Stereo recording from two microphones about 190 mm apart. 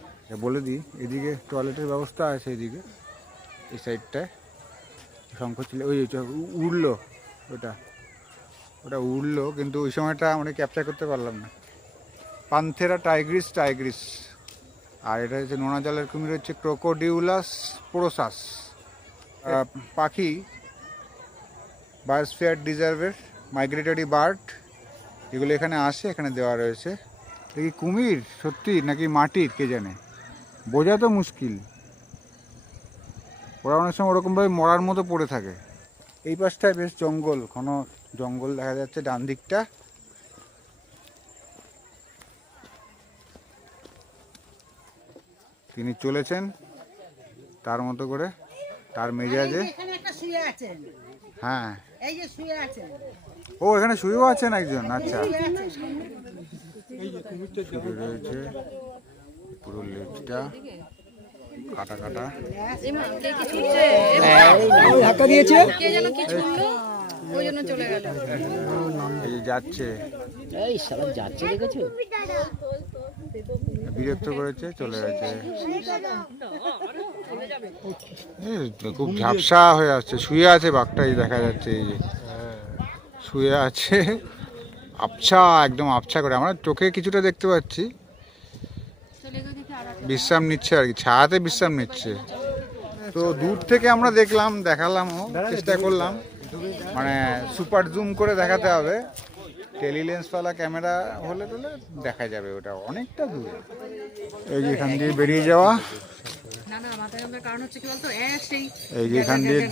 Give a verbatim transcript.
বলে দিই, এদিকে টয়লেটের ব্যবস্থা আছে, এদিকে এই সাইডটায় শঙ্খ ছিল, ওই উড়লো ওটা ওটা উড়লো কিন্তু ওই সময়টা আমরা ক্যাপচার করতে পারলাম না। পান্থেরা টাইগ্রিস টাইগ্রিস আর এটা হচ্ছে নোনা জলের কুমির হচ্ছে ক্রোকোডিউলাস পোরোসাস। পাখি বায়োস্ফিয়ার রিজার্ভের মাইগ্রেটরি বার্ড, এগুলো এখানে আসে, এখানে দেওয়া রয়েছে। দেখি কুমির সত্যি নাকি মাটির কে জানে, বোঝা তো মুশকিল। ওরা অনেক সময় ওরকমভাবে মরার মতো পড়ে থাকে। এই পাশটায় বেশ জঙ্গল, ঘন জঙ্গল দেখা যাচ্ছে ডান দিকটা। তিনি চলেছেন তার মতো করে, তার মেজাজে। হ্যাঁ ও এখানে শুয়েও আছেন একজন। আচ্ছা রয়েছে পুরো লেজটা কাটা কাটা। এই যাচ্ছে, এই শালা যাচ্ছে, দেখেছো? বিরক্ত করেছে, চলে গেছে। খুব ঝাপসা হয়ে আসছে, শুয়ে আছে বাঘটা, এই দেখা যাচ্ছে, এই যে শুয়ে আছে আবছা, একদম আবছা করে। আমরা চোখে কিছুটা দেখতে পাচ্ছি, বিশ্রাম নিচ্ছে আর কি, ছায়াতে বিশ্রাম নিচ্ছে। তো দূর থেকে আমরা দেখলাম, দেখালামও, চেষ্টা করলাম, মানে সুপার জুম করে দেখাতে হবে। টেলিলেন্সওয়ালা ক্যামেরা হলে হলে দেখা যাবে, ওটা অনেকটা দূরে। এই যে এখান দিয়ে বেরিয়ে যাওয়া, এই যে এখান দিয়ে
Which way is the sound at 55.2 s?
55° right (ahead or behind).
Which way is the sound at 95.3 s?
20° left (ahead or behind).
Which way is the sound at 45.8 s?
10° left (ahead or behind).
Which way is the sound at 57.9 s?
10° left (ahead or behind).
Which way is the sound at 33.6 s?
10° left (ahead or behind).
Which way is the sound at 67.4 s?
45° right (ahead or behind).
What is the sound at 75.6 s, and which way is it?
Speech, 65° right (ahead or behind).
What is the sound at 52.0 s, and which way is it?
Speech, 55° right (ahead or behind).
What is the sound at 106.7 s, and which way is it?
Speech, 65° left (ahead or behind).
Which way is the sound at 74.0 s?
5° left (ahead or behind).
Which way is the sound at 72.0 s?
65° right (ahead or behind).